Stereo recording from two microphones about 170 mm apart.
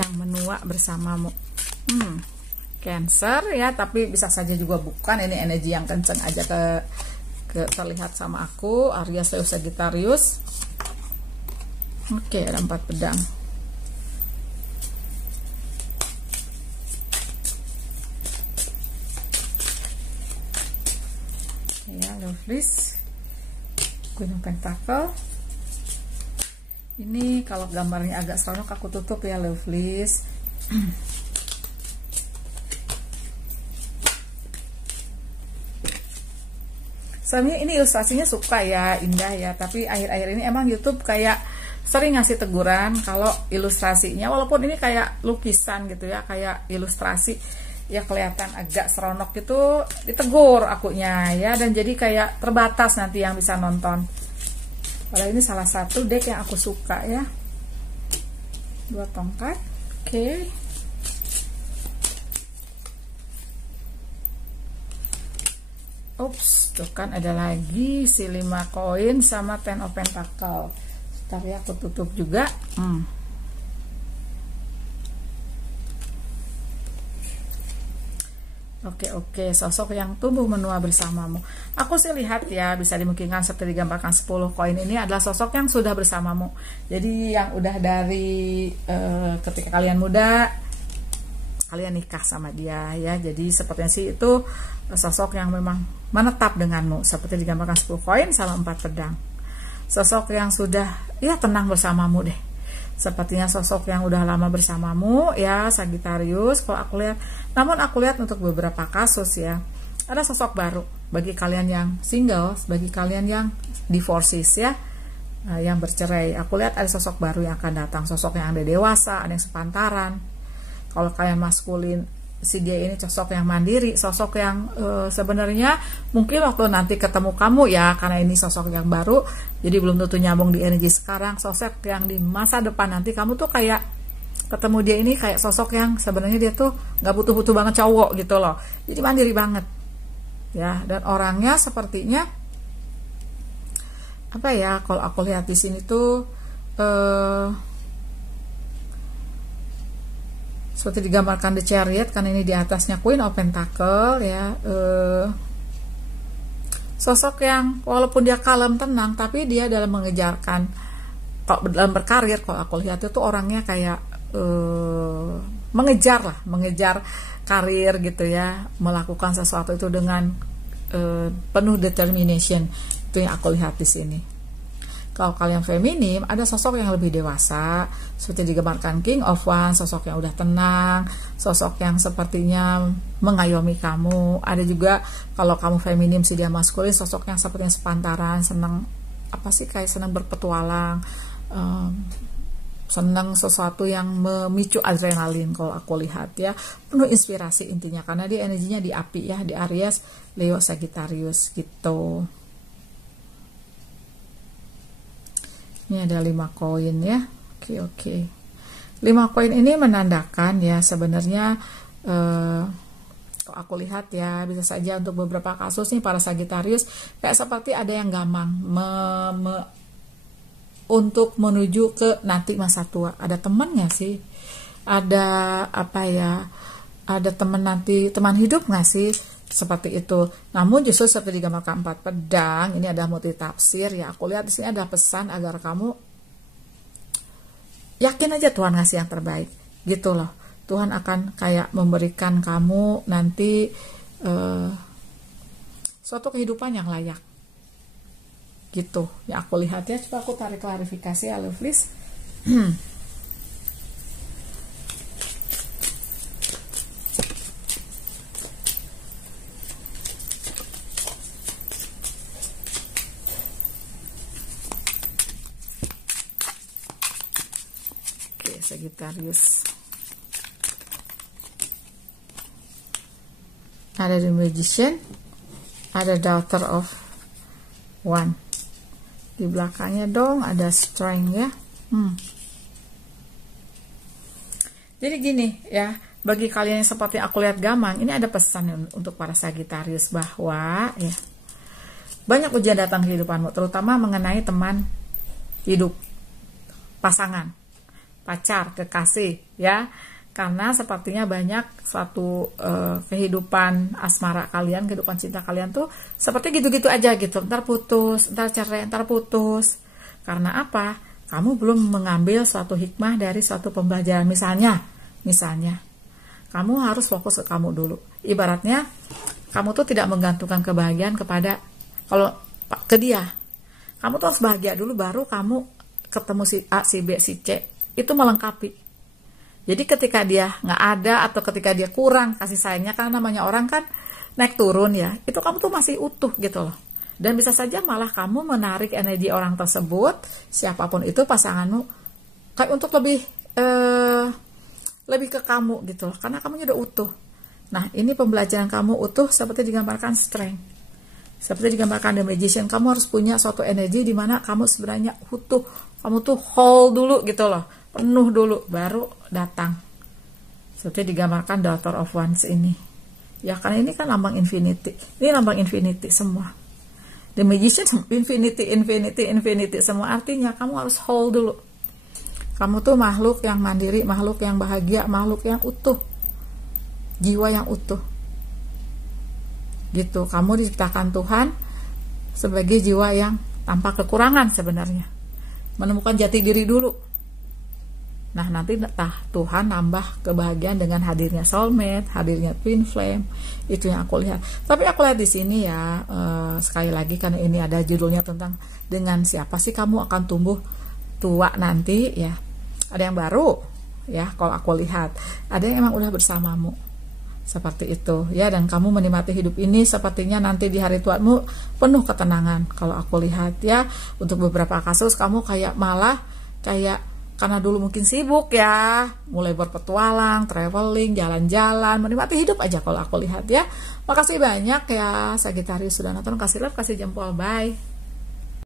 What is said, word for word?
yang menua bersamamu. Hmm, Cancer ya, tapi bisa saja juga bukan. Ini energi yang kenceng aja ke, ke terlihat sama aku. Aries, Leo, Sagittarius. Oke, ada empat pedang. Ya, Lovelace. Queen of Pentacle. Ini kalau gambarnya agak seronok aku tutup ya, Lovelace. Sebenarnya ini ilustrasinya suka ya, indah ya, tapi akhir-akhir ini emang YouTube kayak sering ngasih teguran kalau ilustrasinya, walaupun ini kayak lukisan gitu ya, kayak ilustrasi ya, kelihatan agak seronok gitu, ditegur akunya ya, dan jadi kayak terbatas nanti yang bisa nonton. Padahal ini salah satu deck yang aku suka ya. Dua tongkat. Oke. Okay. Ups, tuh kan ada lagi si lima koin sama ten of pentacle. Ntar ya aku tutup juga. Hmm. Oke oke, sosok yang tumbuh menua bersamamu. Aku sih lihat ya, bisa dimungkinkan seperti digambarkan sepuluh koin ini adalah sosok yang sudah bersamamu. Jadi yang udah dari uh, ketika kalian muda, kalian nikah sama dia ya. Jadi sepertinya sih itu sosok yang memang menetap denganmu, seperti digambarkan sepuluh koin sama empat pedang. Sosok yang sudah ya tenang bersamamu deh. Sepertinya sosok yang udah lama bersamamu ya, Sagittarius. Kalau aku lihat, namun aku lihat untuk beberapa kasus ya, ada sosok baru bagi kalian yang single, bagi kalian yang divorces ya, yang bercerai. Aku lihat ada sosok baru yang akan datang, sosok yang ada dewasa, ada yang sepantaran. Kalau kalian maskulin, si dia ini sosok yang mandiri, sosok yang e, sebenarnya mungkin waktu nanti ketemu kamu ya, karena ini sosok yang baru, jadi belum tentu nyambung di energi sekarang. Sosok yang di masa depan nanti kamu tuh kayak ketemu dia ini kayak sosok yang sebenarnya dia tuh nggak butuh-butuh banget cowok gitu loh, jadi mandiri banget ya, dan orangnya sepertinya apa ya, kalau aku lihat di sini tuh eh, seperti digambarkan The Chariot, kan ini di atasnya Queen of Pentacle ya, eh, sosok yang walaupun dia kalem tenang, tapi dia dalam mengejarkan, kalau dalam berkarir, kalau aku lihat itu orangnya kayak eh, mengejar lah, mengejar karir gitu ya, melakukan sesuatu itu dengan eh, penuh determination. Itu yang aku lihat di sini. Kalau kalian feminim, ada sosok yang lebih dewasa, seperti digambarkan King of Wands, sosok yang udah tenang, sosok yang sepertinya mengayomi kamu. Ada juga kalau kamu feminim, si dia maskulin, sosok yang sepertinya sepantaran, senang apa sih, kayak senang berpetualang, um, senang sesuatu yang memicu adrenalin kalau aku lihat ya, penuh inspirasi intinya, karena dia energinya di api ya, di Aries, Leo, Sagittarius gitu. Ini ada lima koin ya. Oke oke. Lima koin ini menandakan ya, sebenarnya eh, kalau aku lihat ya, bisa saja untuk beberapa kasus nih para Sagittarius kayak seperti ada yang gampang me, me, untuk menuju ke nanti masa tua. Ada teman nggak sih? Ada apa ya? Ada teman nanti, teman hidup nggak sih? Seperti itu. Namun justru seperti digambarkan empat pedang, ini adalah multi tafsir ya. Aku lihat di sini ada pesan agar kamu yakin aja Tuhan ngasih yang terbaik, gitu loh. Tuhan akan kayak memberikan kamu nanti uh, suatu kehidupan yang layak, gitu. Ya aku lihat ya. Coba aku tarik klarifikasi ya, please. Sagittarius. Ada The Magician, ada Daughter of One. Di belakangnya dong ada Strength ya. Hmm. Jadi gini ya, bagi kalian yang seperti aku lihat gamang, ini ada pesan untuk para Sagittarius bahwa ya, banyak ujian datang ke kehidupanmu, terutama mengenai teman hidup, pasangan, pacar, kekasih ya, karena sepertinya banyak suatu uh, kehidupan asmara kalian, kehidupan cinta kalian tuh seperti gitu-gitu aja gitu, ntar putus, ntar cerai, ntar putus. Karena apa? Kamu belum mengambil suatu hikmah dari suatu pembelajaran. Misalnya, misalnya kamu harus fokus ke kamu dulu. Ibaratnya kamu tuh tidak menggantungkan kebahagiaan kepada kalau ke dia. Kamu tuh harus bahagia dulu, baru kamu ketemu si A, si B, si C. Itu melengkapi. Jadi ketika dia nggak ada atau ketika dia kurang kasih sayangnya, karena namanya orang kan naik turun ya, itu kamu tuh masih utuh gitu loh. Dan bisa saja malah kamu menarik energi orang tersebut, siapapun itu pasanganmu, kayak untuk lebih eh, lebih ke kamu gitu loh, karena kamu udah utuh. Nah ini pembelajaran kamu utuh seperti digambarkan Strength, seperti digambarkan The Magician. Kamu harus punya suatu energi di mana kamu sebenarnya utuh, kamu tuh whole dulu gitu loh, penuh dulu, baru datang. Seperti digambarkan Daughter of Wands ini. Ya karena ini kan lambang infinity. Ini lambang infinity semua. The Magician infinity, infinity, infinity. Semua artinya kamu harus whole dulu. Kamu tuh makhluk yang mandiri, makhluk yang bahagia, makhluk yang utuh. Jiwa yang utuh. Gitu. Kamu diciptakan Tuhan sebagai jiwa yang tanpa kekurangan sebenarnya. Menemukan jati diri dulu. Nah nanti tah, Tuhan nambah kebahagiaan dengan hadirnya soulmate, hadirnya twin flame. Itu yang aku lihat. Tapi aku lihat di sini ya, eh, sekali lagi karena ini ada judulnya tentang dengan siapa sih kamu akan tumbuh tua nanti ya. Ada yang baru ya kalau aku lihat. Ada yang emang udah bersamamu. Seperti itu ya, dan kamu menikmati hidup ini sepertinya nanti di hari tuamu penuh ketenangan kalau aku lihat ya. Untuk beberapa kasus kamu kayak malah kayak karena dulu mungkin sibuk ya, mulai berpetualang, traveling, jalan-jalan, menikmati hidup aja kalau aku lihat ya. Makasih banyak ya Sagittarius sudah nonton, kasih love, kasih jempol, bye.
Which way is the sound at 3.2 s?
5° right (ahead or behind).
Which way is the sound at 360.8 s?
10° right (ahead or behind).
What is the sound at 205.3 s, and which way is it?
Speech, 20° right (ahead or behind).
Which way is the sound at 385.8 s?
30° right (ahead or behind).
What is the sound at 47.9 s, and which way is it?
A woman's voice, 10° right (ahead or behind).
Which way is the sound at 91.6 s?
15° right (ahead or behind).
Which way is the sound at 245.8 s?
25° right (ahead or behind).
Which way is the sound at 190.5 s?
15° right (ahead or behind).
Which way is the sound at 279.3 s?
20° right (ahead or behind).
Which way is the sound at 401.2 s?
15° right (ahead or behind).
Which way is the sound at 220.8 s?
35° right (ahead or behind).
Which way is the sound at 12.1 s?
25° right (ahead or behind).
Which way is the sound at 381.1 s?
20° right (ahead or behind).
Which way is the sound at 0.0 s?
Centre (ahead or behind).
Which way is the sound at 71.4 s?
15° right (ahead or behind).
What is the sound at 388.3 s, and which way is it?
Speech, 15° right (ahead or behind).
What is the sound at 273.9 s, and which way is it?
Speech, 20° right (ahead or behind).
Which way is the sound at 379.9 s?
20° right (ahead or behind).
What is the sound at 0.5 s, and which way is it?
A woman's voice, 10° right (ahead or behind).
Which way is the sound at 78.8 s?
5° right (ahead or behind).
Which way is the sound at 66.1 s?
10° right (ahead or behind).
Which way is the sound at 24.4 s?
15° right (ahead or behind).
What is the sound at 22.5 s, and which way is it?
A woman's voice, 15° right (ahead or behind).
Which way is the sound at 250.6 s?
20° right (ahead or behind).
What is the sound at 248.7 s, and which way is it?
Speech, 25° right (ahead or behind).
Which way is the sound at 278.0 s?
20° right (ahead or behind).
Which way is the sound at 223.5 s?
30° right (ahead or behind).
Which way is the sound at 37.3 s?
15° right (ahead or behind).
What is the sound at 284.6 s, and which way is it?
Speech, 5° right (ahead or behind).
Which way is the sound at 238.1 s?
15° right (ahead or behind).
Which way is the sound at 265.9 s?
5° right (ahead or behind).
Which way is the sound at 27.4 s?
10° right (ahead or behind).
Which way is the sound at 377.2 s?
20° right (ahead or behind).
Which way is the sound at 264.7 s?
Centre (ahead or behind).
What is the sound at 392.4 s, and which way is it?
Speech, 30° right (ahead or behind).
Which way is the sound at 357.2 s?
5° right (ahead or behind).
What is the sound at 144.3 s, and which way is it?
A woman's voice, 15° right (ahead or behind).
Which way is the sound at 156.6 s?
20° right (ahead or behind).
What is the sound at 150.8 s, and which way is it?
A woman's voice, 20° right (ahead or behind).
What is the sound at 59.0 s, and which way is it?
A woman's voice, 10° right (ahead or behind).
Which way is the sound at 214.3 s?
20° right (ahead or behind).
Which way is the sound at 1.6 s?
Centre (ahead or behind).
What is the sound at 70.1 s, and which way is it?
Speech, 20° right (ahead or behind).